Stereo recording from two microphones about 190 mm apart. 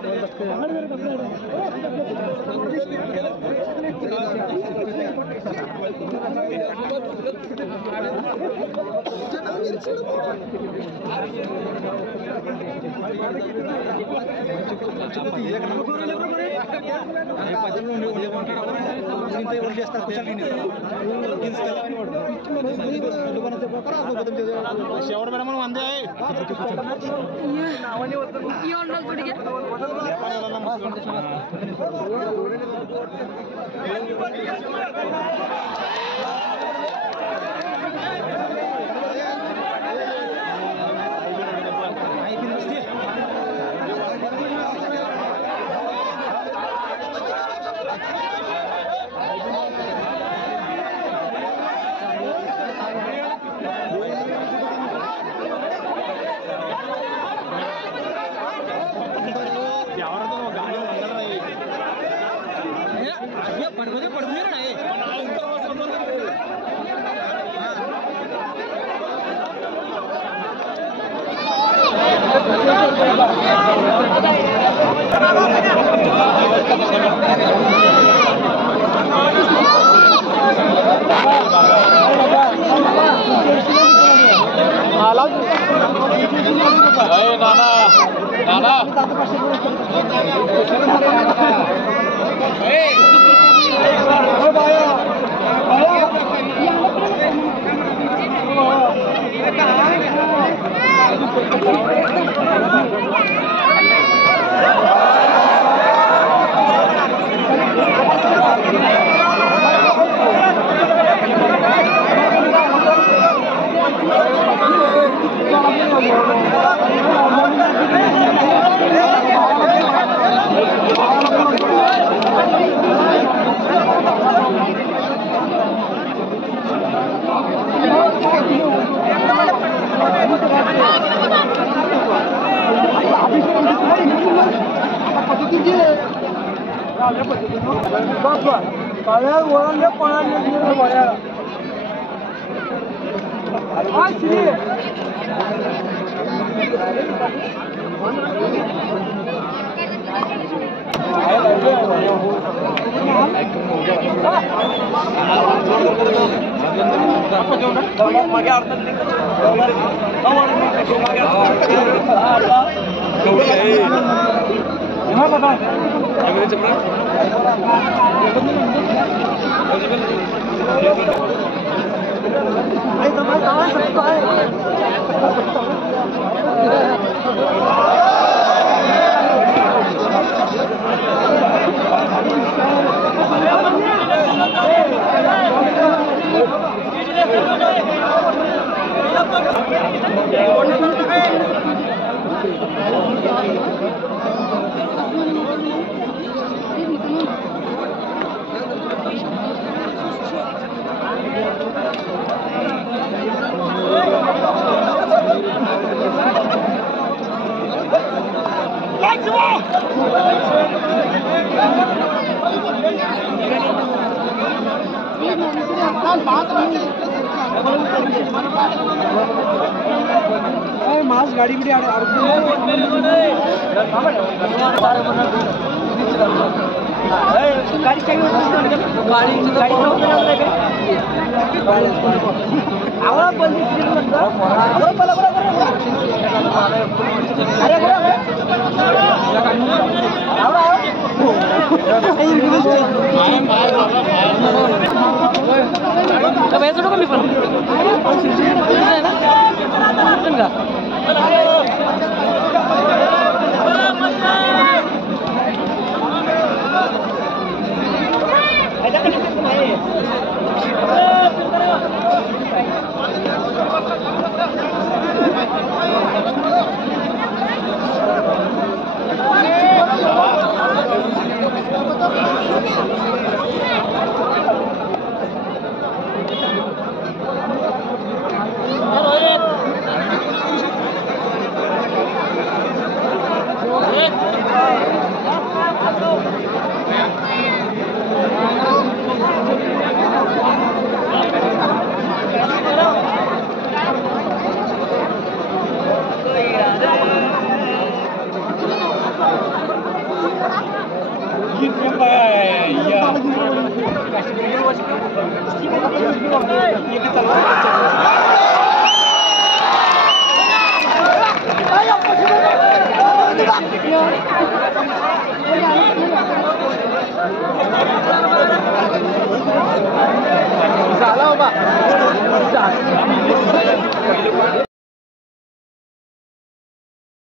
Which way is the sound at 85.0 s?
10° right (ahead or behind).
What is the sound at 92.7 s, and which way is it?
Run, 40° left (ahead or behind).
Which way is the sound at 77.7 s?
35° left (ahead or behind).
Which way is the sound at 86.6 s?
35° left (ahead or behind).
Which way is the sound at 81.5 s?
35° left (ahead or behind).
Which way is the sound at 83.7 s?
40° left (ahead or behind).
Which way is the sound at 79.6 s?
35° left (ahead or behind).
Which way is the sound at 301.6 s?
35° left (ahead or behind).